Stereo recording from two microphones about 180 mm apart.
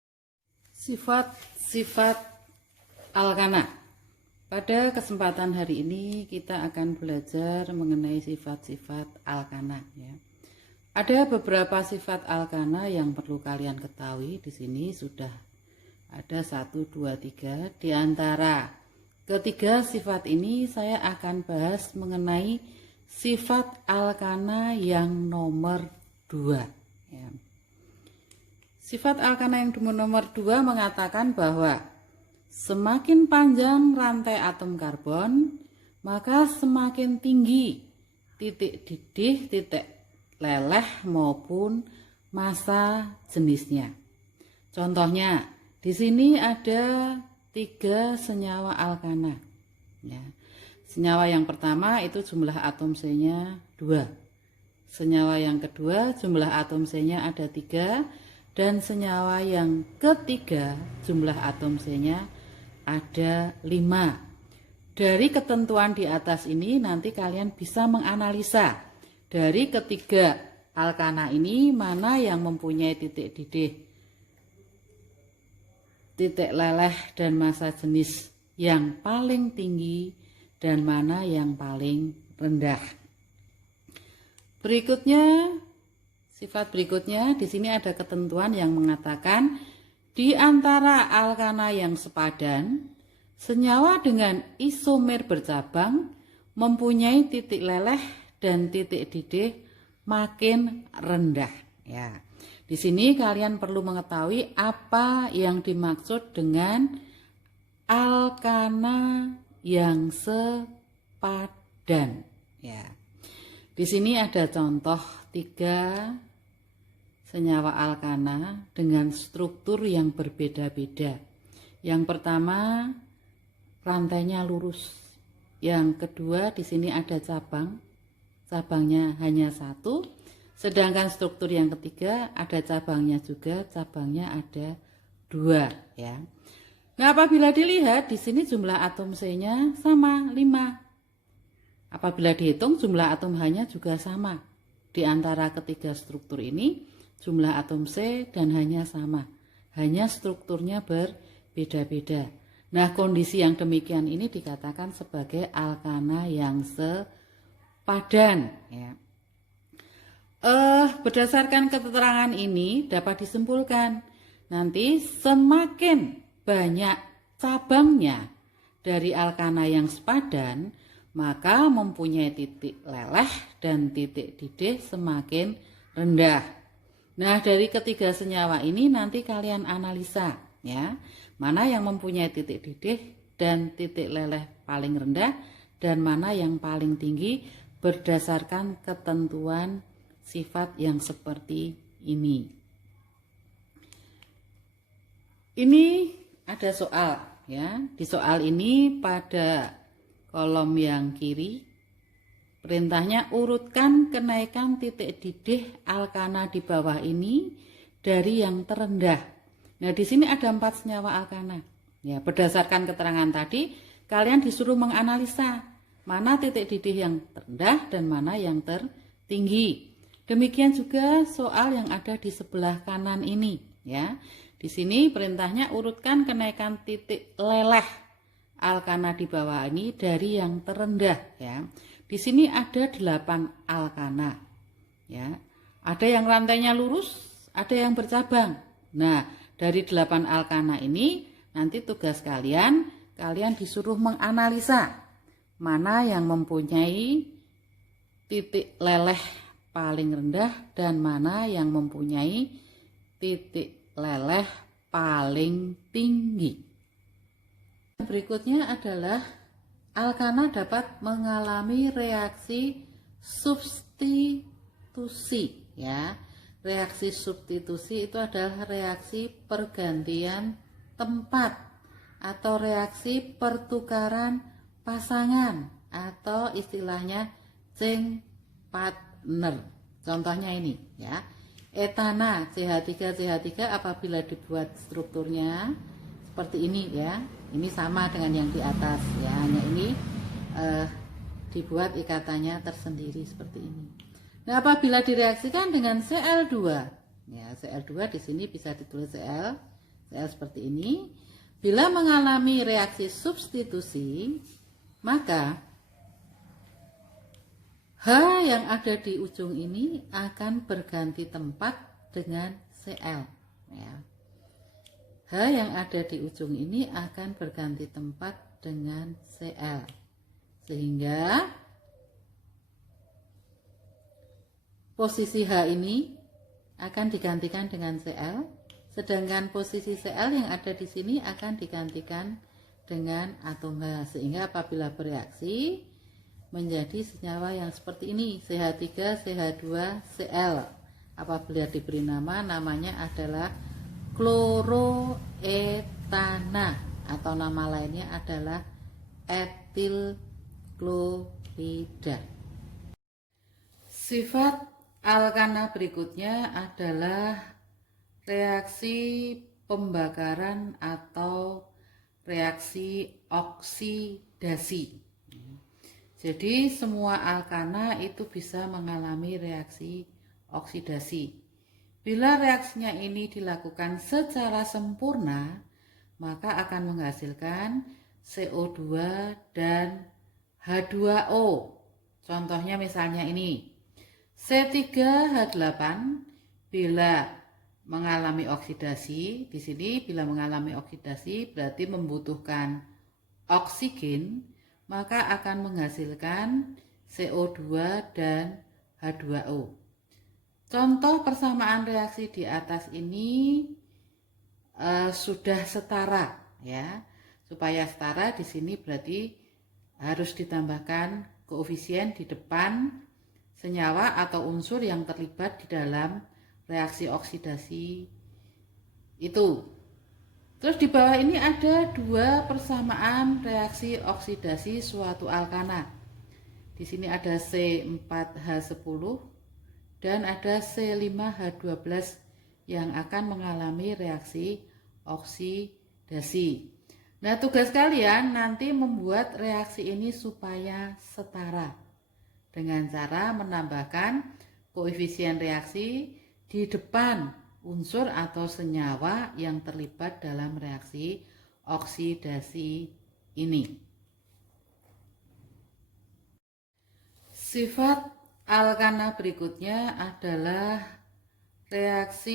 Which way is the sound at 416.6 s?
60° right (ahead or behind).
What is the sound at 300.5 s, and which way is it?
A woman's voice, 25° right (ahead or behind).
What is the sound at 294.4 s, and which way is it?
A woman's voice, 25° right (ahead or behind).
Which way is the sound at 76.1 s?
35° right (ahead or behind).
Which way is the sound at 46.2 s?
35° right (ahead or behind).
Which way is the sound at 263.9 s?
25° right (ahead or behind).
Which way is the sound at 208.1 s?
35° right (ahead or behind).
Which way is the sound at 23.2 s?
35° right (ahead or behind).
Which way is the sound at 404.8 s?
60° right (ahead or behind).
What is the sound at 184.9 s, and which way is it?
A woman's voice, 35° right (ahead or behind).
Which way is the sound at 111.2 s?
35° right (ahead or behind).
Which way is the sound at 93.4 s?
35° right (ahead or behind).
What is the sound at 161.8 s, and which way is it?
A woman's voice, 40° right (ahead or behind).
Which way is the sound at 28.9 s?
35° right (ahead or behind).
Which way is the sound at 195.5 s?
35° right (ahead or behind).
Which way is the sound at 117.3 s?
35° right (ahead or behind).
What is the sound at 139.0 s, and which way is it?
A woman's voice, 35° right (ahead or behind).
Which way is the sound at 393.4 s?
60° right (ahead or behind).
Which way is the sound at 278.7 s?
25° right (ahead or behind).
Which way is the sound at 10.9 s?
35° right (ahead or behind).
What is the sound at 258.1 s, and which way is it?
Speech, 25° right (ahead or behind).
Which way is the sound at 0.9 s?
30° right (ahead or behind).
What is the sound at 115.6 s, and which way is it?
A woman's voice, 35° right (ahead or behind).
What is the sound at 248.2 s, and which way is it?
A woman's voice, 30° right (ahead or behind).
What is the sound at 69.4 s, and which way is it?
A woman's voice, 35° right (ahead or behind).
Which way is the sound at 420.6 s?
60° right (ahead or behind).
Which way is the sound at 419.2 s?
60° right (ahead or behind).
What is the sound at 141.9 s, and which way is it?
A woman's voice, 35° right (ahead or behind).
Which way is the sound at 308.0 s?
25° right (ahead or behind).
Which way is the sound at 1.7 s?
40° right (ahead or behind).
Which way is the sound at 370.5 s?
60° right (ahead or behind).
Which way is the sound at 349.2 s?
25° right (ahead or behind).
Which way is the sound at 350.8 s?
25° right (ahead or behind).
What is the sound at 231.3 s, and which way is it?
A woman's voice, 35° right (ahead or behind).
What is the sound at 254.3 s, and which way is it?
A woman's voice, 25° right (ahead or behind).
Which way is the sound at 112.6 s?
30° right (ahead or behind).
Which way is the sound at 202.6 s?
35° right (ahead or behind).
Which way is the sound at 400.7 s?
60° right (ahead or behind).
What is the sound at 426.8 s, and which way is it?
A woman's voice, 60° right (ahead or behind).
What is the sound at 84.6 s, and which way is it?
A woman's voice, 35° right (ahead or behind).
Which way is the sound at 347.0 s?
25° right (ahead or behind).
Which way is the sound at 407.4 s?
60° right (ahead or behind).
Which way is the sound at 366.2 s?
60° right (ahead or behind).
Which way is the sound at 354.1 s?
60° right (ahead or behind).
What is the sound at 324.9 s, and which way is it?
Speech, 25° right (ahead or behind).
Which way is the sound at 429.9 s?
60° right (ahead or behind).